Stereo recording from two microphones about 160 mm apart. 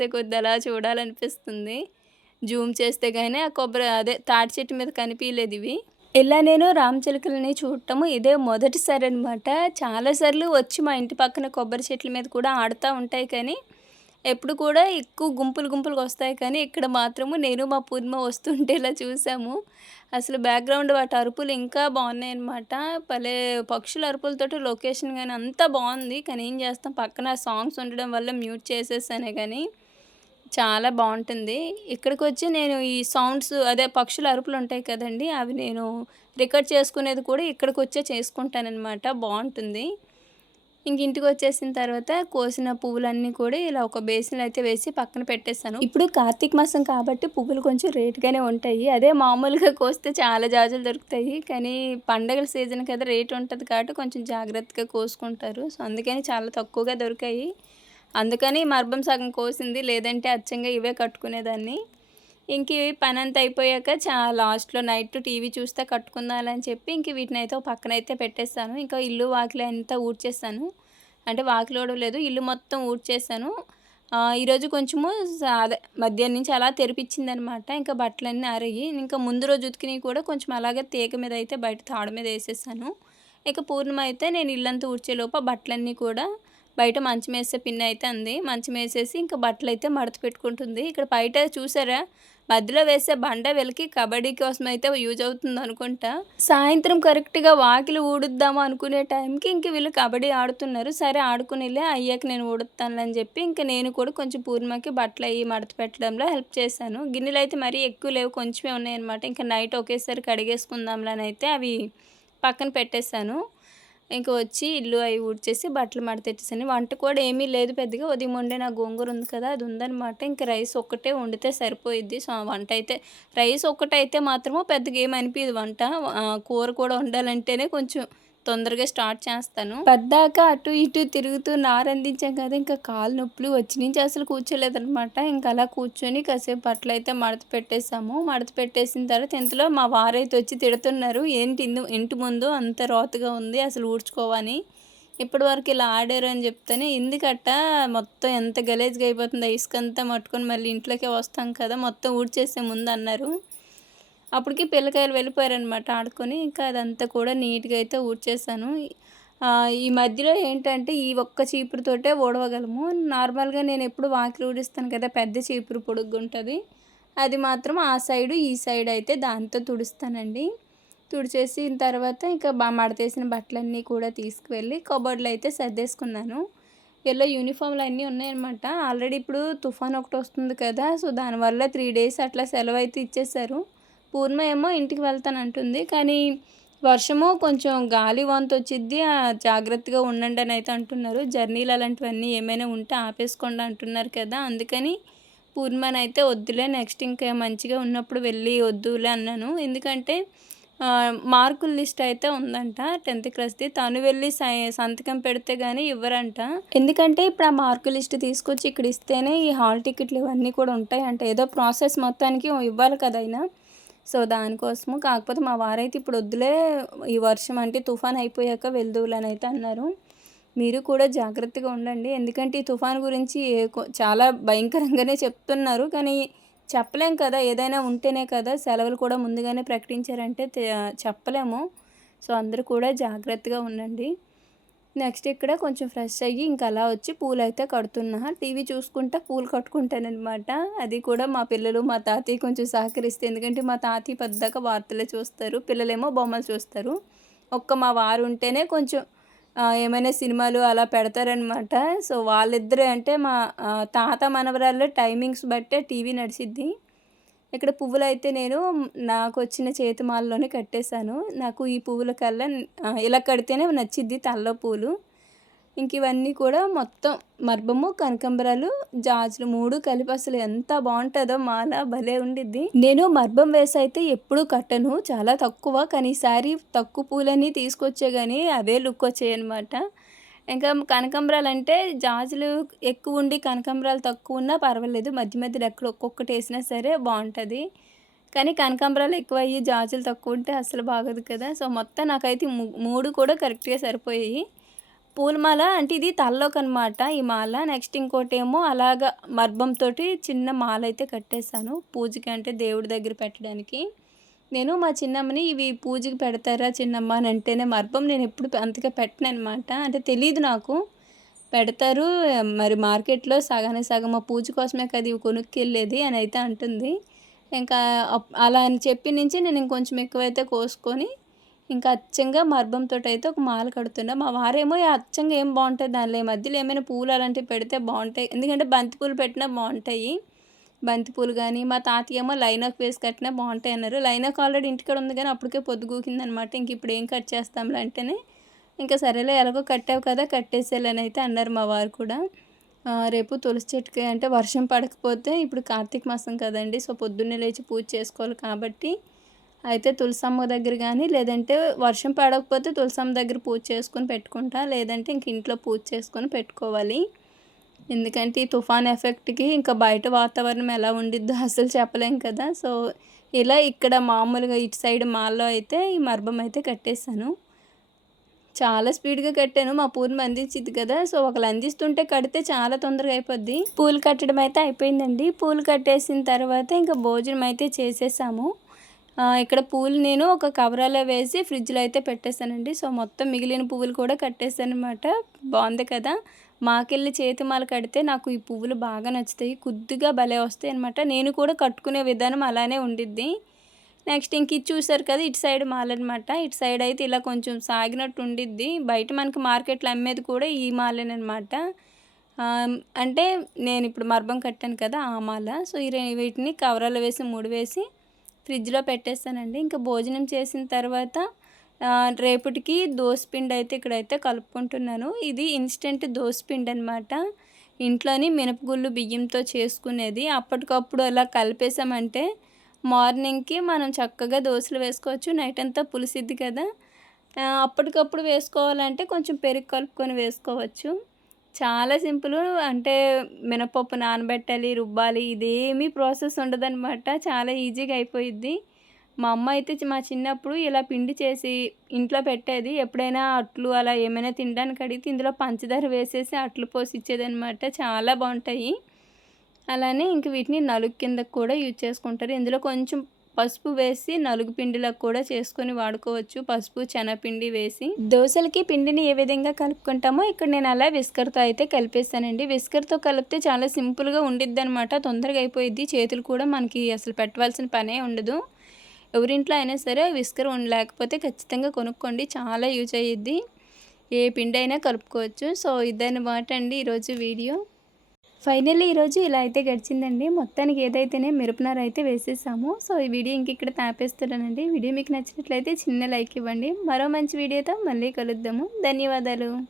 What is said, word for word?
కొద్ది అలా చూడాలనిపిస్తుంది. జూమ్ చేస్తే కానీ ఆ కొబ్బరి అదే తాటి చెట్టు మీద కనిపించలేదు ఇవి. ఇలా నేను రామచిలుకలని చూడటము ఇదే మొదటిసారి అనమాట. చాలాసార్లు వచ్చి మా ఇంటి పక్కన కొబ్బరి చెట్ల మీద కూడా ఆడుతూ ఉంటాయి, కానీ ఎప్పుడు కూడా ఎక్కువ గుంపులు గుంపులుగా వస్తాయి. కానీ ఇక్కడ మాత్రము నేను మా పూర్ణిమ వస్తుంటే ఇలా చూసాము. అసలు బ్యాక్గ్రౌండ్ వాటి అరుపులు ఇంకా బాగున్నాయి అనమాట. భలే పక్షుల అరుపులతోటి లొకేషన్ కానీ అంతా బాగుంది. కానీ ఏం చేస్తాం, పక్కన సాంగ్స్ ఉండడం వల్ల మ్యూట్ చేసేసానే, కానీ చాలా బాగుంటుంది. ఇక్కడికి వచ్చి నేను ఈ సౌండ్స్ అదే పక్షుల అరుపులు ఉంటాయి కదండి, అవి నేను రికార్డ్ చేసుకునేది కూడా ఇక్కడికి వచ్చే చేసుకుంటానమాట. బాగుంటుంది. ఇంక ఇంటికి వచ్చేసిన తర్వాత కోసిన పువ్వులన్నీ కూడా ఇలా ఒక బేసిన్లో అయితే వేసి పక్కన పెట్టేస్తాను. ఇప్పుడు కార్తీక మాసం కాబట్టి పువ్వులు కొంచెం రేటుగానే ఉంటాయి. అదే మామూలుగా కోస్తే చాలా జాజులు దొరుకుతాయి, కానీ పండగల సీజన్ కదా రేటు ఉంటుంది కాబట్టి కొంచెం జాగ్రత్తగా కోసుకుంటారు. సో అందుకని చాలా తక్కువగా దొరికాయి. అందుకని మర్బం సగం కోసింది, లేదంటే అచ్చంగా ఇవే కట్టుకునేదాన్ని. ఇంక ఇవి పని అంతా అయిపోయాక చా లాస్ట్లో నైట్ టీవీ చూస్తే కట్టుకుందాలని చెప్పి ఇంక వీటిని అయితే పక్కన అయితే పెట్టేస్తాను. ఇంకా ఇల్లు వాకిలి అంతా ఊడ్చేస్తాను. అంటే వాకిలి లేదు, ఇల్లు మొత్తం ఊడ్చేసాను. ఈరోజు కొంచెము అదే మధ్యాహ్నం నుంచి అలా తెరిపించింది అనమాట. ఇంకా బట్టలన్నీ ఆరగి ఇంకా ముందు రోజు ఉతికినవి కూడా కొంచెం అలాగే తీగ మీద అయితే బయట తాడు మీద వేసేసాను. ఇక పూర్ణిమ అయితే నేను ఇల్లంతా ఊడ్చేలోపు బట్టలన్నీ కూడా బయట మంచం వేసే పిన్ అయితే అంది. మంచం వేసేసి ఇంకా బట్టలు అయితే మడత పెట్టుకుంటుంది. ఇక్కడ బయట చూసారా మధ్యలో వేసే బండ వెలికి కబడ్డీ కోసం అయితే యూజ్ అవుతుంది అనుకుంటా. సాయంత్రం కరెక్ట్గా వాకిలి ఊడుద్దాము అనుకునే టైంకి ఇంక వీళ్ళు కబడ్డీ ఆడుతున్నారు. సరే ఆడుకునేలే, అయ్యాక నేను ఊడుతానని చెప్పి ఇంకా నేను కూడా కొంచెం పూర్ణిమకి బట్టలు అవి మడత పెట్టడంలో హెల్ప్ చేశాను. గిన్నెలు అయితే మరీ ఎక్కువ లేవు, కొంచెమే ఉన్నాయన్నమాట. ఇంకా నైట్ ఒకేసారి కడిగేసుకుందాంలని అయితే అవి పక్కన పెట్టేశాను. ఇంకా వచ్చి ఇల్లు అవి ఊడ్చేసి బట్టలు మడతెట్టేసాను. వంట కూడా ఏమీ లేదు పెద్దగా. ఉదయం వండే నా గోంగూర ఉంది కదా, అది ఉందన్నమాట. ఇంకా రైస్ ఒక్కటే వండితే సరిపోయిద్ది. సో వంట అయితే రైస్ ఒక్కటైతే మాత్రము పెద్దగా ఏమి అనిపించదు వంట. కూర కూడా వండాలంటేనే కొంచెం తొందరగా స్టార్ట్ చేస్తాను. పద్దాక అటు ఇటు తిరుగుతూ నారందించాం కదా, ఇంకా కాలు నొప్పులు వచ్చి నుంచి అసలు కూర్చోలేదనమాట. ఇంకా అలా కూర్చొని కాసేపు బట్టలు అయితే మడత పెట్టేసాము. మడత పెట్టేసిన తర్వాత ఇంతలో మా వారైతే వచ్చి తిడుతున్నారు, ఏంటి ఇంటి ముందు అంత రోతగా ఉంది అసలు ఊడ్చుకోవని, ఇప్పటి వరకు ఇలా ఆడారు అని చెప్తానే, ఎందుకట్ట మొత్తం ఎంత గలీజ్గా అయిపోతుంది, ఇసుకంతా మట్టుకొని మళ్ళీ ఇంట్లోకే వస్తాం కదా, మొత్తం ఊడ్చేసే ముందు అన్నారు. అప్పటికి పిల్లకాయలు వెళ్ళిపోయారనమాట ఆడుకొని. ఇంకా అదంతా కూడా నీట్గా అయితే ఊడ్చేసాను. ఈ మధ్యలో ఏంటంటే ఈ ఒక్క చీపురుతోటే ఊడవగలము. నార్మల్గా నేను ఎప్పుడు వాకిలి ఊడిస్తాను కదా, పెద్ద చీపురు పొడుగు ఉంటుంది, అది మాత్రం ఆ సైడు ఈ సైడ్ అయితే దాంతో తుడుస్తానండి. తుడిచేసిన తర్వాత ఇంకా బాగా మడతేసిన బట్టలన్నీ కూడా తీసుకువెళ్ళి కబోర్డ్లో అయితే సర్దేసుకున్నాను. ఇలా యూనిఫామ్లు అన్నీ ఉన్నాయన్నమాట. ఆల్రెడీ ఇప్పుడు తుఫాన్ ఒకటి వస్తుంది కదా, సో దానివల్ల త్రీ డేస్ అట్లా సెలవు అయితే ఇచ్చేసారు. పూర్ణ ఏమో ఇంటికి వెళ్తానంటుంది, కానీ వర్షము కొంచెం గాలి వంతు వచ్చిద్ది, జాగ్రత్తగా ఉండండి అని అయితే అంటున్నారు. జర్నీలు అలాంటివన్నీ ఏమైనా ఉంటే ఆపేసుకోండి అంటున్నారు కదా, అందుకని పూర్ణని అయితే వద్దులే, నెక్స్ట్ ఇంకా మంచిగా ఉన్నప్పుడు వెళ్ళి వద్దులే అన్నాను. ఎందుకంటే మార్కుల లిస్ట్ అయితే ఉందంట టెన్త్ క్లాస్ది, తను వెళ్ళి సంతకం పెడితే కానీ ఇవ్వరంట. ఎందుకంటే ఇప్పుడు ఆ మార్కుల లిస్ట్ తీసుకొచ్చి ఇక్కడ ఇస్తేనే ఈ హాల్ టికెట్లు ఇవన్నీ కూడా ఉంటాయి అంటే, ఏదో ప్రాసెస్ మొత్తానికి ఇవ్వాలి కదా అయినా, సో దానికోసము. కాకపోతే మా వారైతే ఇప్పుడు వద్దులే, ఈ వర్షం అంటే తుఫాన్ అయిపోయాక వెళ్దువులని అయితే అన్నారు. మీరు కూడా జాగ్రత్తగా ఉండండి, ఎందుకంటే ఈ తుఫాన్ గురించి చాలా భయంకరంగానే చెప్తున్నారు, కానీ చెప్పలేం కదా, ఏదైనా ఉంటేనే కదా. సెలవులు కూడా ముందుగానే ప్రకటించారంటే చెప్పలేము. సో అందరూ కూడా జాగ్రత్తగా ఉండండి. నెక్స్ట్ ఇక్కడ కొంచెం ఫ్రెష్ అయ్యి ఇంకా అలా వచ్చి పూలు అయితే కడుతున్నా. టీవీ చూసుకుంటా పూలు కట్టుకుంటానమాట. అది కూడా మా పిల్లలు మా తాతయ్య కొంచెం సహకరిస్తే, ఎందుకంటే మా తాతయ్య పెద్దగా వార్తలే చూస్తారు, పిల్లలేమో బొమ్మలు చూస్తారు. ఒక్క మా వారు ఉంటేనే కొంచెం ఏమైనా సినిమాలు అలా పెడతారనమాట. సో వాళ్ళిద్దరే అంటే మా తాత మనవరాల్లో టైమింగ్స్ బట్టే టీవీ నడిచిద్ది. ఇక్కడ పువ్వులైతే నేను నాకు వచ్చిన చేతిమాలలోనే కట్టేశాను. నాకు ఈ పువ్వుల కల్లా ఇలా కడితేనే నచ్చిద్ది తలలో పూలు. ఇంక ఇవన్నీ కూడా మొత్తం మర్బము, కనకాంబరాలు, జాజులు మూడు కలిపి అసలు ఎంత బాగుంటుందో మాల భలే ఉండిద్ది. నేను మర్బం వేసి అయితే ఎప్పుడూ కట్టను, చాలా తక్కువ. కానీ ఈసారి తక్కువ పూలన్నీ తీసుకొచ్చే కానీ అవే లుక్ వచ్చాయి అనమాట. ఇంకా కనకాంబరాలు అంటే జాజులు ఎక్కువ ఉండి కనకాంబరాలు తక్కువ ఉన్నా పర్వాలేదు, మధ్య మధ్యలో ఎక్కడ ఒక్కొక్కటి వేసినా సరే బాగుంటుంది. కానీ కనకాంబరాలు ఎక్కువ అయ్యి జాజులు తక్కువ ఉంటే అసలు బాగోదు కదా. సో మొత్తం నాకైతే మూడు కూడా కరెక్ట్గా సరిపోయాయి. పూలమాల అంటే ఇది తల్లోకి అనమాట ఈ మాల. నెక్స్ట్ ఇంకోటి ఏమో అలాగా మర్బంతో చిన్న మాల అయితే కట్టేశాను పూజకి, అంటే దేవుడి దగ్గర పెట్టడానికి. నేను మా చిన్నమ్మని ఇవి పూజకి పెడతారా చిన్నమ్మ అని అంటేనే, మర్బం నేను ఎప్పుడు అంతగా పెట్టను అనమాట. అంటే తెలియదు నాకు, పెడతారు మరి మార్కెట్లో సగానే సగం మా పూజ కోసమే కదా ఇవి కొనుక్కెళ్ళేది అని అయితే అంటుంది. ఇంకా అలా అని చెప్పి నుంచి నేను ఇంకొంచెం ఎక్కువైతే కోసుకొని ఇంకా అచ్చంగా మర్బంతో అయితే ఒక మాల కడుతున్నా. మా వారేమో అచ్చంగా ఏం బాగుంటుంది దానిలో మధ్యలో ఏమైనా పూలు అలాంటివి పెడితే బాగుంటాయి, ఎందుకంటే బంతి పూలు పెట్టినా బాగుంటాయి బంతి పూలు కానీ. మా తాతయ్య ఏమో లైనాక్ వేసి కట్టినా బాగుంటాయి అన్నారు. లైనాక్ ఆల్రెడీ ఇంటికాడ ఉంది కానీ అప్పటికే పొద్దుగూకింది అనమాట. ఇంక ఇప్పుడు ఏం కట్ చేస్తాంలే అంటేనే ఇంకా సరేలే ఎలాగో కట్టావు కదా కట్టేసేయాలని అయితే అన్నారు మా వారు కూడా. రేపు తులసి చెట్టుకి అంటే వర్షం పడకపోతే ఇప్పుడు కార్తీక మాసం కదండి, సో పొద్దున్నే లేచి పూజ చేసుకోవాలి కాబట్టి అయితే తులసమ్మ దగ్గర కానీ, లేదంటే వర్షం పడకపోతే తులసమ్మ దగ్గర పూజ చేసుకొని పెట్టుకుంటా, లేదంటే ఇంక ఇంట్లో పూజ చేసుకొని పెట్టుకోవాలి. ఎందుకంటే ఈ తుఫాన్ ఎఫెక్ట్కి ఇంకా బయట వాతావరణం ఎలా ఉండిద్దో అసలు చెప్పలేం కదా. సో ఇలా ఇక్కడ మామూలుగా ఇటు సైడ్ మాల్లో అయితే ఈ మర్బం అయితే కట్టేశాను. చాలా స్పీడ్గా కట్టాను, మా పూర్ణి అందించింది కదా, సో ఒకళ్ళు అందిస్తుంటే కడితే చాలా తొందరగా అయిపోద్ది. పూలు కట్టడం అయితే అయిపోయిందండి. పూలు కట్టేసిన తర్వాత ఇంకా భోజనం అయితే చేసేసాము. ఇక్కడ పూలు నేను ఒక కవరాలో వేసి ఫ్రిడ్జ్లో అయితే పెట్టేశానండి. సో మొత్తం మిగిలిన పువ్వులు కూడా కట్టేశాను అనమాట. బాగుంది కదా. మాకెళ్ళి చేతిమాల కడితే నాకు ఈ పువ్వులు బాగా నచ్చుతాయి, కొద్దిగా భలే వస్తాయి అనమాట. నేను కూడా కట్టుకునే విధానం అలానే ఉండిద్ది. నెక్స్ట్ ఇంక ఇది చూసారు కదా ఇటు సైడ్ మాల అనమాట. ఇటు సైడ్ అయితే ఇలా కొంచెం సాగినట్టు ఉండిద్ది. బయట మనకి మార్కెట్లో అమ్మేది కూడా ఈ మాలేనమాట. అంటే నేను ఇప్పుడు మర్బం కట్టాను కదా ఆ మాల. సో ఈ వీటిని కవరాలు వేసి మూడు వేసి ఫ్రిడ్జ్లో పెట్టేస్తానండి. ఇంకా భోజనం చేసిన తర్వాత రేపటికి దోసపిండి అయితే ఇక్కడైతే కలుపుకుంటున్నాను. ఇది ఇన్స్టెంట్ దోసపిండి అనమాట. ఇంట్లోని మినపగుళ్ళు బియ్యంతో చేసుకునేది. అప్పటికప్పుడు అలా కలిపేసామంటే మార్నింగ్కి మనం చక్కగా దోశలు వేసుకోవచ్చు. నైట్ అంతా పులిసిద్ది కదా. అప్పటికప్పుడు వేసుకోవాలంటే కొంచెం పెరుగు కలుపుకొని వేసుకోవచ్చు. చాలా సింపుల్. అంటే మినపప్పు నానబెట్టాలి, రుబ్బాలి, ఇదేమీ ప్రాసెస్ ఉండదన్నమాట. చాలా ఈజీగా అయిపోయిద్ది. మా అమ్మ అయితే మా చిన్నప్పుడు ఇలా పిండి చేసి ఇంట్లో పెట్టేది. ఎప్పుడైనా అట్లు అలా ఏమైనా తినడానికి అడిగితే ఇందులో పంచదార వేసేసి అట్లు పోసి ఇచ్చేదనమాట. చాలా బాగుంటాయి. అలానే ఇంక వీటిని నలుగు కిందకు కూడా యూజ్ చేసుకుంటారు. ఇందులో కొంచెం పసుపు వేసి నలుగు పిండిలకు కూడా చేసుకొని వాడుకోవచ్చు. పసుపు శనగపిండి వేసి దోశలకి పిండిని ఏ విధంగా కలుపుకుంటామో ఇక్కడ నేను అలా విస్కర్తో అయితే కలిపేస్తానండి. విస్కర్తో కలిపితే చాలా సింపుల్గా ఉండిద్ది అనమాట. తొందరగా అయిపోయిద్ది. చేతులు కూడా మనకి అసలు పెట్టవలసిన పనే ఉండదు. ఎవరింట్లో అయినా సరే విస్కర్ లేకపోతే ఖచ్చితంగా కొనుక్కోండి, చాలా యూజ్ అయ్యిద్ది. ఏ పిండి అయినా కలుపుకోవచ్చు. సో ఇదన్నమాట అండి ఈరోజు వీడియో. ఫైనల్లీ ఈరోజు ఇలా అయితే గడిచిందండి. మొత్తానికి ఏదైతేనే మిరపనార అయితే వేసేసాము. సో ఈ వీడియో ఇంక ఇక్కడ తాపేస్తున్నానండి. వీడియో మీకు నచ్చినట్లయితే చిన్న లైక్ ఇవ్వండి. మరో మంచి వీడియోతో మళ్ళీ కలుద్దాము. ధన్యవాదాలు.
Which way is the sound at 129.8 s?
25° right (ahead or behind).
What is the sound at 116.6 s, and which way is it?
A woman's voice, 5° right (ahead or behind).